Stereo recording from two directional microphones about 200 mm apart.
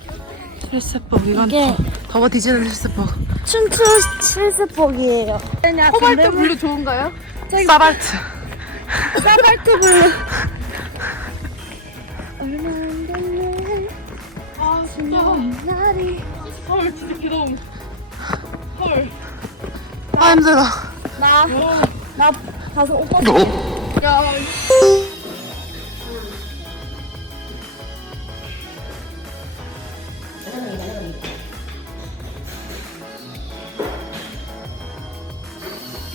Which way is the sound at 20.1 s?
20° right (ahead or behind).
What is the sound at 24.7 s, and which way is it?
Music, centre (ahead or behind).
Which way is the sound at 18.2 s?
20° right (ahead or behind).